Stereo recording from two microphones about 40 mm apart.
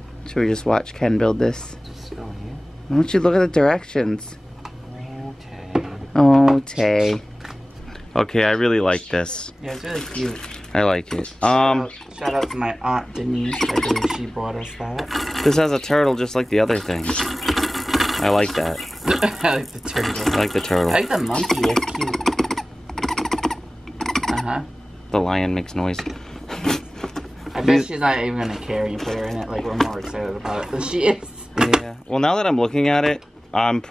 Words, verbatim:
Should we just watch Ken build this? Just go here. Why don't you look at the directions? Oh, Tay. Oh, Tay. Okay, I really like this. Yeah, it's really cute. I like it. Um, shout out, shout out to my aunt Denise. I believe she bought us that. This has a turtle just like the other thing. I like that. I like the turtle. I like the turtle. I like the monkey. It's cute. Uh-huh. The lion makes noise. I bet she's not even going to care you put her in it. Like, we're more excited about it than she is. Yeah. Well, now that I'm looking at it, I'm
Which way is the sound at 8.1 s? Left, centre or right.
Centre.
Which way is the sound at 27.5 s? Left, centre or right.
Centre.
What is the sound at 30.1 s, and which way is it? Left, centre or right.
Speech, centre.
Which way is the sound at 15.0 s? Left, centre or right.
Centre.